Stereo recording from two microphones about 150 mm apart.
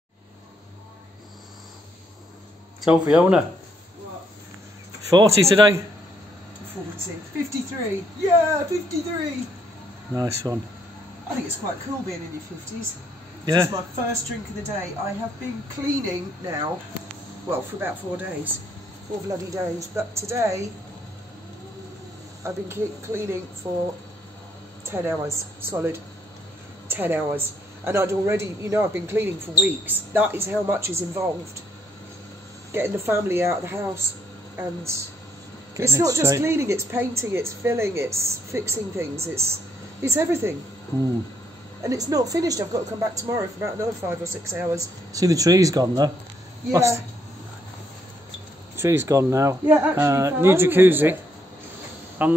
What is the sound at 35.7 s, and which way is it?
A woman's voice, 20° right (ahead or behind).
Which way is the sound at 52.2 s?
10° right (ahead or behind).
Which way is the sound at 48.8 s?
20° right (ahead or behind).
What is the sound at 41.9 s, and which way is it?
Speech, 25° right (ahead or behind).